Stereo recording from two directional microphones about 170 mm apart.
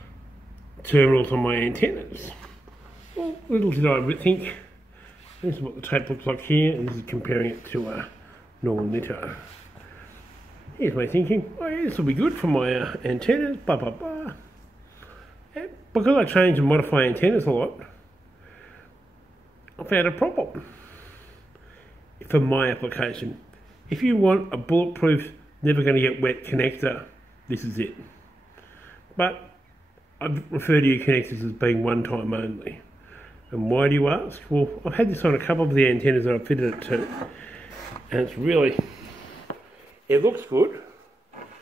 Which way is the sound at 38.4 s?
5° right (ahead or behind).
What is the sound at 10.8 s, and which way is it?
Speech, 15° left (ahead or behind).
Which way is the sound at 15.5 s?
5° left (ahead or behind).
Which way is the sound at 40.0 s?
15° right (ahead or behind).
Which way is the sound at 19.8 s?
10° left (ahead or behind).